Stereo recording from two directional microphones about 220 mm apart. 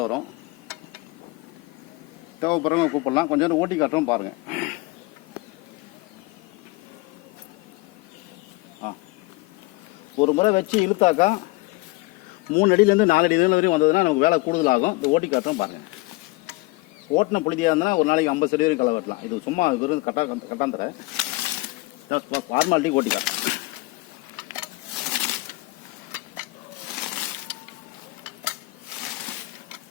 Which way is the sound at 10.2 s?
25° left (ahead or behind).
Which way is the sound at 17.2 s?
30° left (ahead or behind).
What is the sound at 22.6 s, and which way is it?
A man's voice, 30° left (ahead or behind).